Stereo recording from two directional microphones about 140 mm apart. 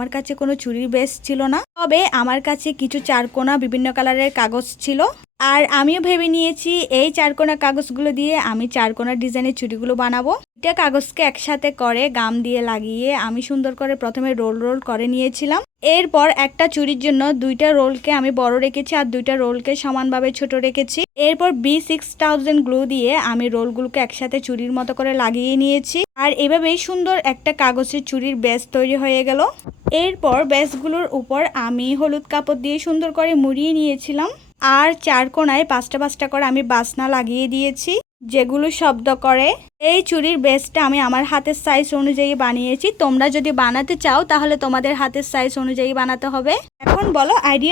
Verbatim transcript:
আমার কাছে কোনো চুরির বেস ছিল না, তবে আমার কাছে কিছু চারকোনা বিভিন্ন কালারের কাগজ ছিল। আর আমিও ভেবে নিয়েছি এই চারকোনা কাগজগুলো দিয়ে আমি চারকোনা ডিজাইনের চুড়িগুলো বানাবো। এটা কাগজকে একসাথে করে গাম দিয়ে লাগিয়ে আমি সুন্দর করে প্রথমে রোল রোল করে নিয়েছিলাম। এরপর একটা চুড়ির জন্য দুইটা রোলকে আমি বড় রেখেছি আর দুইটা রোলকে সমানভাবে ছোট রেখেছি। এরপর বি সিক্স থাউজেন্ড গ্লু দিয়ে আমি রোলগুলোকে একসাথে চুড়ির মতো করে লাগিয়ে নিয়েছি। আর এভাবেই সুন্দর একটা কাগজের চুড়ির বেস তৈরি হয়ে গেল। এরপর বেসগুলোর উপর আমি হলুদ কাপড় দিয়ে সুন্দর করে মুড়িয়ে নিয়েছিলাম। আর চার কোনায় পাঁচটা পাঁচটা করে আমি বাসনা লাগিয়ে দিয়েছি যেগুলো শব্দ করে। এই চুড়ির বেসটা আমি আমার হাতের সাইজ অনুযায়ী বানিয়েছি। তোমরা যদি বানাতে চাও তাহলে তোমাদের হাতের সাইজ অনুযায়ী বানাতে হবে। এখন বলো আইডিয়া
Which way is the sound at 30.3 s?
50° right (ahead or behind).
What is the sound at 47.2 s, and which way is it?
Speech, 35° right (ahead or behind).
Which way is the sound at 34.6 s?
10° left (ahead or behind).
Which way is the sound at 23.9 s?
10° left (ahead or behind).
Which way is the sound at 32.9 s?
10° right (ahead or behind).